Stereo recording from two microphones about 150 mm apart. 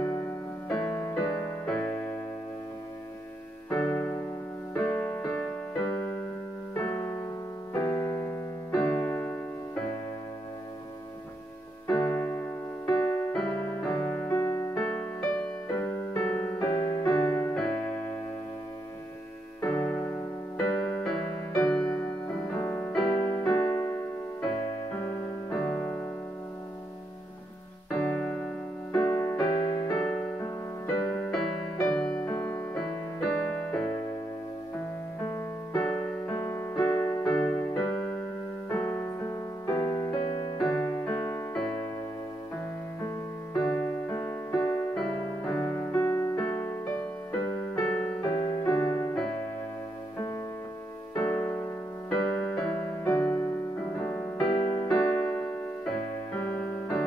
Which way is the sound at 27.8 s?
10° left (ahead or behind).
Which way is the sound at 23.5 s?
15° left (ahead or behind).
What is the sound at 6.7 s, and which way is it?
Music, 10° left (ahead or behind).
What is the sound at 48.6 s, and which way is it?
Music, 20° left (ahead or behind).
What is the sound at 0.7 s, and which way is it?
Music, 5° left (ahead or behind).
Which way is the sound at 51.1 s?
10° left (ahead or behind).